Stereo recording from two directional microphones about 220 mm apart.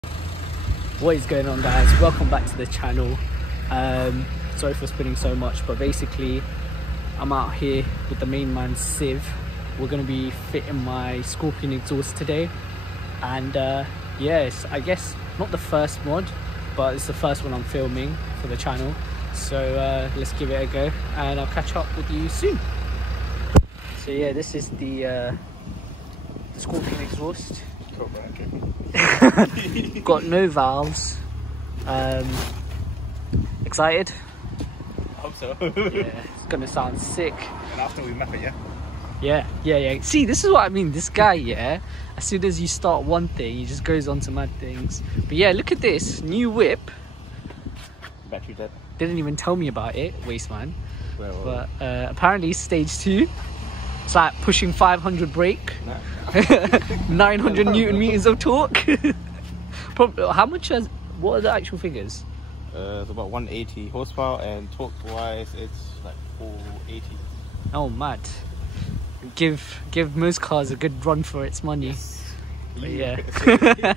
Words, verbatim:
What is going on, guys? Welcome back to the channel. Um, sorry for spinning so much, but basically I'm out here with the main man Civ. We're going to be fitting my Scorpion exhaust today, and uh, yes, I guess not the first mod, but it's the first one I'm filming for the channel. So uh, let's give it a go, and I'll catch up with you soon. So yeah, this is the, uh, the Scorpion exhaust. Got no valves. Um, excited? I hope so. Yeah, it's gonna sound sick. And after we map it, yeah? Yeah, yeah, yeah. See, this is what I mean. This guy, yeah, as soon as you start one thing, he just goes on to mad things. But yeah, look at this new whip. Battery dead. Didn't even tell me about it, waste man. Well, but uh, apparently stage two. It's like pushing five hundred brake, no. nine hundred newton meters of torque. How much has, what are the actual figures? Uh, it's about one eighty horsepower, and torque wise it's like four eighty. Oh, mad. Give give most cars a good run for its money. Yes. Yeah.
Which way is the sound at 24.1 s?
5° left (ahead or behind).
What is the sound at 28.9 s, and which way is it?
Speech, 10° left (ahead or behind).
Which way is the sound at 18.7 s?
Centre (ahead or behind).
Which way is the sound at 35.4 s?
5° left (ahead or behind).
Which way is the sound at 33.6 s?
10° left (ahead or behind).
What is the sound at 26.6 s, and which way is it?
Speech, 5° left (ahead or behind).